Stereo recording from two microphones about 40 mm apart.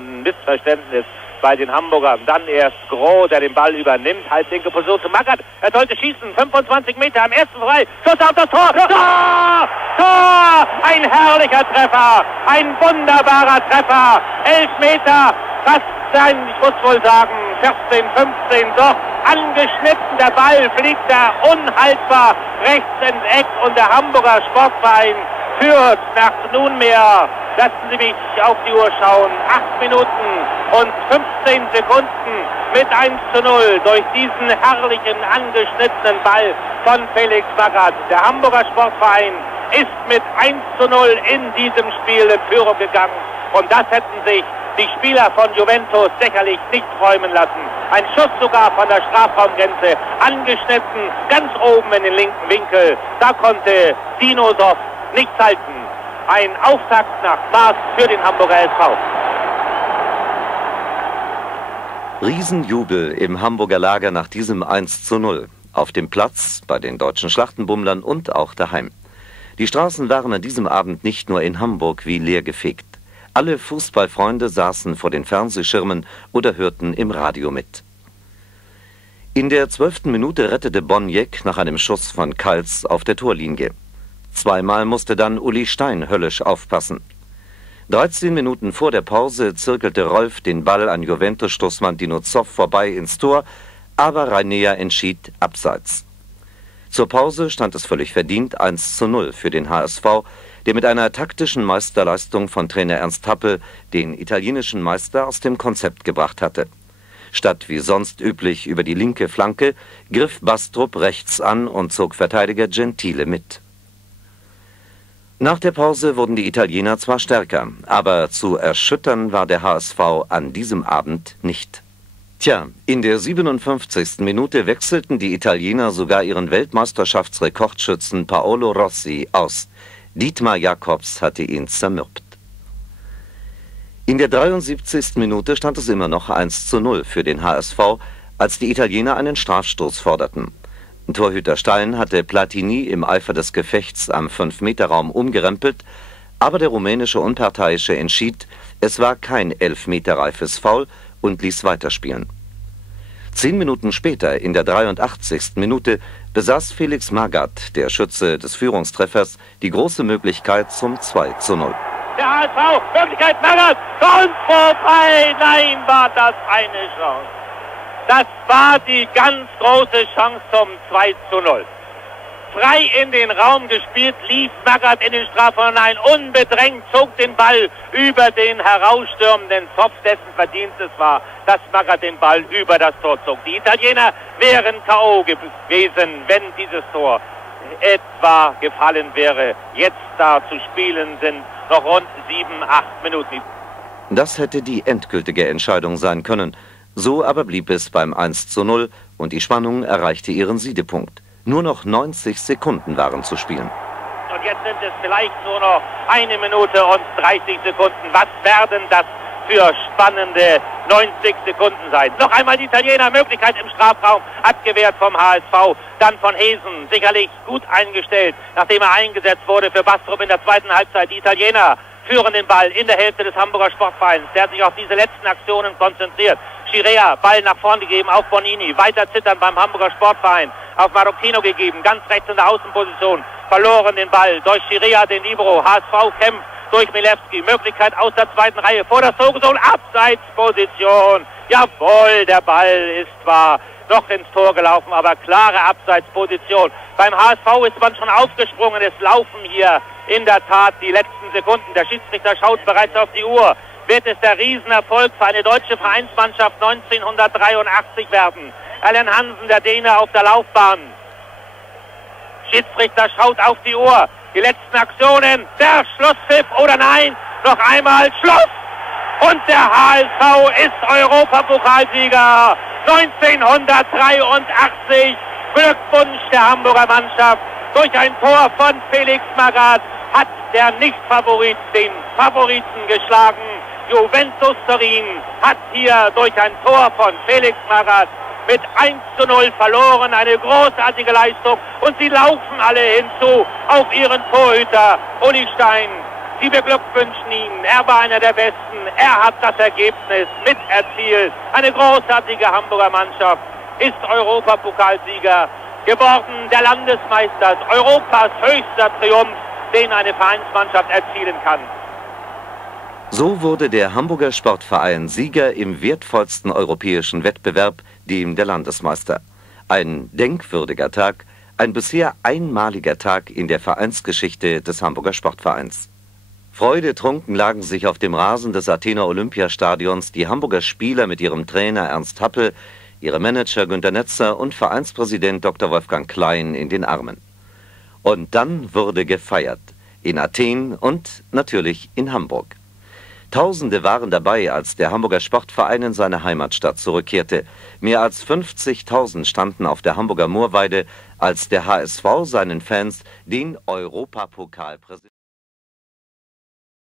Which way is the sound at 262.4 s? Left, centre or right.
Left.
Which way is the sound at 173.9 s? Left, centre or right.
Left.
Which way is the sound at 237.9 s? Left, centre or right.
Left.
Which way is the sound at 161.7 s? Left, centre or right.
Left.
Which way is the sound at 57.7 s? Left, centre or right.
Left.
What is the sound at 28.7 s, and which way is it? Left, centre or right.
Speech, left.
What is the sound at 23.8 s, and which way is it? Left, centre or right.
Speech, centre.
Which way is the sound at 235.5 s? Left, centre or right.
Left.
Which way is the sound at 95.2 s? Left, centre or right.
Left.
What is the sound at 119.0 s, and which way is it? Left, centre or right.
Speech, left.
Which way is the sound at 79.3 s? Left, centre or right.
Left.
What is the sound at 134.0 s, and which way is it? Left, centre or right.
Speech, left.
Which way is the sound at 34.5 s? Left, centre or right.
Left.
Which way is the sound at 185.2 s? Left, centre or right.
Left.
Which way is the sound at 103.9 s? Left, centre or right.
Left.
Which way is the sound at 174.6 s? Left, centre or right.
Left.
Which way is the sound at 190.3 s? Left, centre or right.
Left.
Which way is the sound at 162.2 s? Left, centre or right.
Left.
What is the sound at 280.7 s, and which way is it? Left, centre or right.
A man's voice, left.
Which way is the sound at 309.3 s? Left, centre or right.
Left.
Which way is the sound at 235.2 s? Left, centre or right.
Left.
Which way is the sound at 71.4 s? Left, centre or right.
Left.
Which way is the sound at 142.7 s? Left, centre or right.
Left.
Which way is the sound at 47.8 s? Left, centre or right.
Left.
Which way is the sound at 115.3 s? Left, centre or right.
Left.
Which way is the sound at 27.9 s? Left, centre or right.
Left.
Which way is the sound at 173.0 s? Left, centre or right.
Left.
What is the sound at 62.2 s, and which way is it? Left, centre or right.
Speech, left.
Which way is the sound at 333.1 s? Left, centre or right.
Left.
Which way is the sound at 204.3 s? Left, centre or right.
Left.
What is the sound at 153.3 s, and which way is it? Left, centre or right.
Speech, left.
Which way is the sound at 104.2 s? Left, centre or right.
Left.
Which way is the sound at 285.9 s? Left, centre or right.
Left.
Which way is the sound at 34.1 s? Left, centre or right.
Left.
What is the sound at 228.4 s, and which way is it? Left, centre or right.
A man's voice, left.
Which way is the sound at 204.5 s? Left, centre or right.
Left.